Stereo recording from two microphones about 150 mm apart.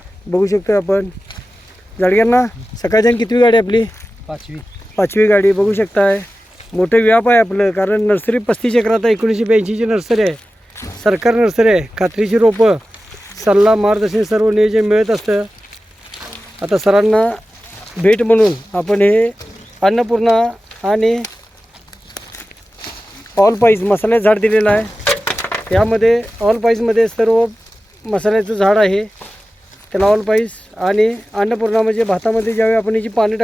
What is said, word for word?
बघू शकतो आपण. जाडग्यांना सकाळच्या कितवी गाडी आपली? पाचवी पाचवी गाडी. बघू शकताय मोठं व्याप आहे आपलं, कारण नर्सरी पस्तीस एकरात आहे. एकोणीसशे ब्याऐंशीची नर्सरी आहे, सरकार नर्सरी आहे. खात्रीची रोपं, सल्ला, मार्गदर्शन सर्व नियोजन मिळत असतं. आता सरांना भेट म्हणून आपण हे अन्नपूर्णा आणि ऑल पाईस मसाल्याचं झाड दिलेलं आहे. यामध्ये ऑल पाईसमध्ये सर्व मसाल्याचं झाड आहे. त्याला ऑल पाईस आणि अन्नपूर्णा म्हणजे भातामध्ये ज्यावेळी आपण याची पाणी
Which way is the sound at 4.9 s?
15° left (ahead or behind).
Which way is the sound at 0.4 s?
20° left (ahead or behind).